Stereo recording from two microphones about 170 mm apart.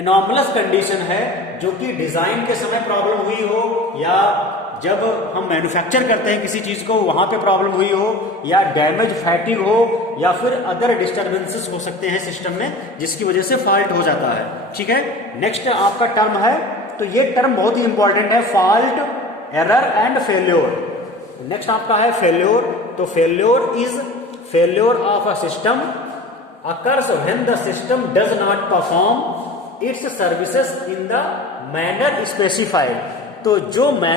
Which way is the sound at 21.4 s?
35° left (ahead or behind).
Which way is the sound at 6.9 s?
30° left (ahead or behind).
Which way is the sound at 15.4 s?
40° left (ahead or behind).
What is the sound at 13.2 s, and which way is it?
Speech, 60° left (ahead or behind).